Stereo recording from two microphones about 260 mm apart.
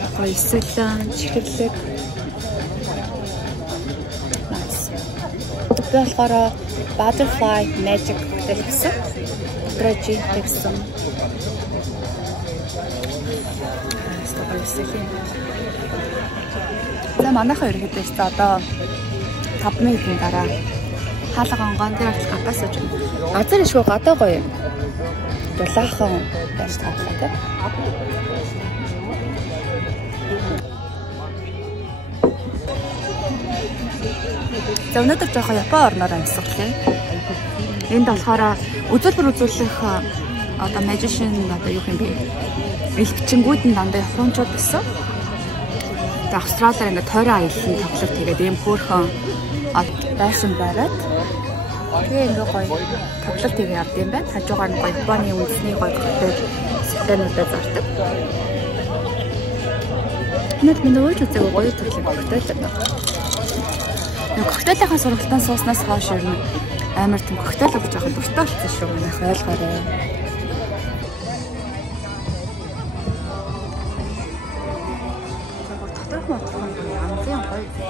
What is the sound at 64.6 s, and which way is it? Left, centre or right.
Speech, centre.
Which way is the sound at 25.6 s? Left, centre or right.
Centre.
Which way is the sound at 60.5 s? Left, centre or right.
Centre.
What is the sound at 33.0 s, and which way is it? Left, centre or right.
Music, left.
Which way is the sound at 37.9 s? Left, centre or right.
Centre.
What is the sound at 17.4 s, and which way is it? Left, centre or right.
Speech, centre.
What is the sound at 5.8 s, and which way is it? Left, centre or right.
Speech, centre.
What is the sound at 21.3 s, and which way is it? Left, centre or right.
Speech, centre.